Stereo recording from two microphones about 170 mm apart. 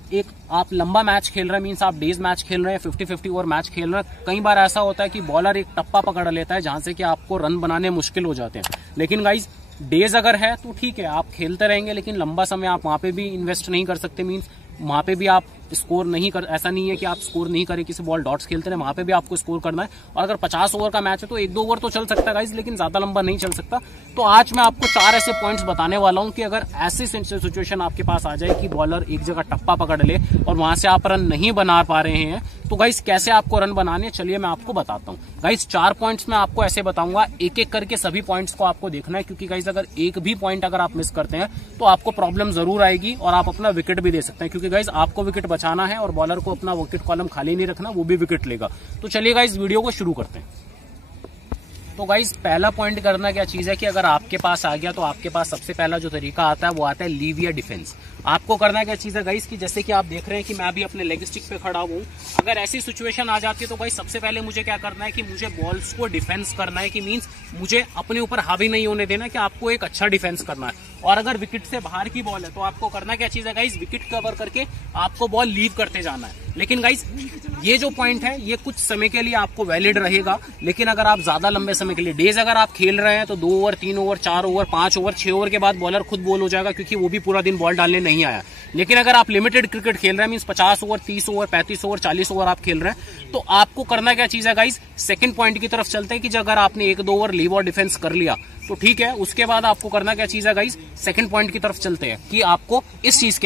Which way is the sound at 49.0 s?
5° right (ahead or behind).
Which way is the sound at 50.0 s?
Centre (ahead or behind).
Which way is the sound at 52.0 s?
15° right (ahead or behind).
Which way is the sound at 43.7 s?
15° right (ahead or behind).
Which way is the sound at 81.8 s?
5° right (ahead or behind).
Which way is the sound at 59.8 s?
15° right (ahead or behind).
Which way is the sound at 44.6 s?
5° right (ahead or behind).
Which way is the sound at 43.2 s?
Centre (ahead or behind).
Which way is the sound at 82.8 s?
Centre (ahead or behind).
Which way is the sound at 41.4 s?
10° right (ahead or behind).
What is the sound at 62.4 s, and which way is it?
Speech, 5° right (ahead or behind).